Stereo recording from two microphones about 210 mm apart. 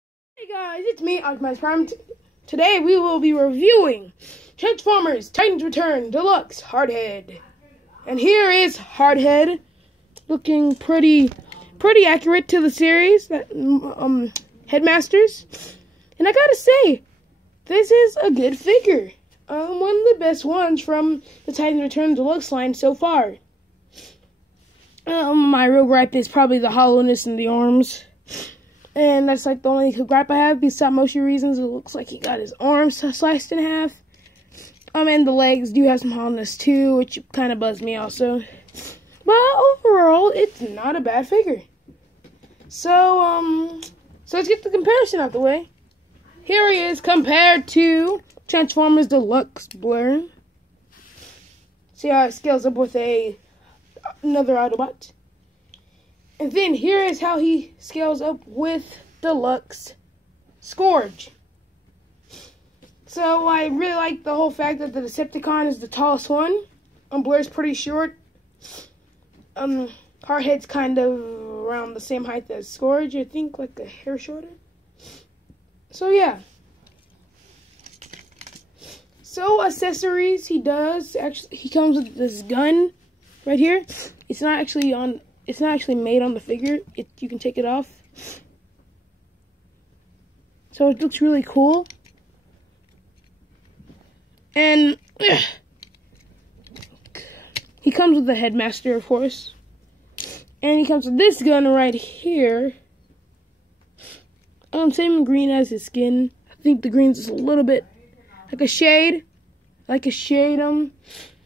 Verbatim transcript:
Hey guys, it's me, Optimus Prime. Today we will be reviewing Transformers Titans Return Deluxe Hardhead. And here is Hardhead, looking pretty pretty accurate to the series, um, Headmasters. And I gotta say, this is a good figure. Um, one of the best ones from the Titans Return Deluxe line so far. Um, my real gripe is probably the hollowness in the arms. And that's like the only gripe I have, besides stop motion reasons. It looks like he got his arms sliced in half. Um, and the legs do have some hollowness too, which kind of buzzed me also. But overall, it's not a bad figure. So, um, so let's get the comparison out the way. Here he is compared to Transformers Deluxe Blur. See how it scales up with a another Autobot. And then here is how he scales up with Deluxe Scourge. So I really like the whole fact that the Decepticon is the tallest one. Um, Blur's pretty short. Um, Hardhead's kind of around the same height as Scourge. I think like a hair shorter. So yeah. So accessories he does actually he comes with this gun right here. It's not actually on. It's not actually made on the figure. It, you can take it off. So it looks really cool. And ugh, he comes with the Headmaster, of course. And he comes with this gun right here. Um, same green as his skin. I think the green's just a little bit like a shade. Like a shade, um,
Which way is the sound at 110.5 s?
10° left (ahead or behind).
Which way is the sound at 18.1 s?
Centre (ahead or behind).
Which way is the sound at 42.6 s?
Centre (ahead or behind).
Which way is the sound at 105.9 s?
40° left (ahead or behind).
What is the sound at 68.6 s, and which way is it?
Sneeze, 5° left (ahead or behind).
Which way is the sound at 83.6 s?
40° left (ahead or behind).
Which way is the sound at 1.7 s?
5° left (ahead or behind).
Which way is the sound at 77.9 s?
30° right (ahead or behind).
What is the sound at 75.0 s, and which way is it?
Snort, centre (ahead or behind).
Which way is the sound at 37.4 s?
5° left (ahead or behind).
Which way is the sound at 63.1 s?
5° left (ahead or behind).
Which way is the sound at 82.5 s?
5° left (ahead or behind).